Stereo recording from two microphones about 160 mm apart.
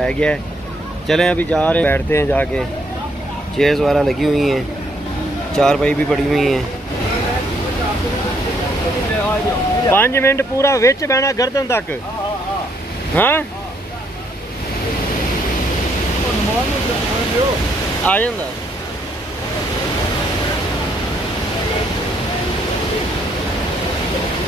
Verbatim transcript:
रह गया है। चलें अभी जा रहे हैं, बैठते हैं जाके। चेयर्स वगैरह लगी हुई हैं, चार पाई भी पड़ी हुई हैं। पाँच मिनट पूरा विच बहना गर्दन तक। हाँ आ जाता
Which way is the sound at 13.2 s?
15° left (ahead or behind).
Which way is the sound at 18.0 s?
10° left (ahead or behind).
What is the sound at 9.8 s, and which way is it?
Speech, 15° left (ahead or behind).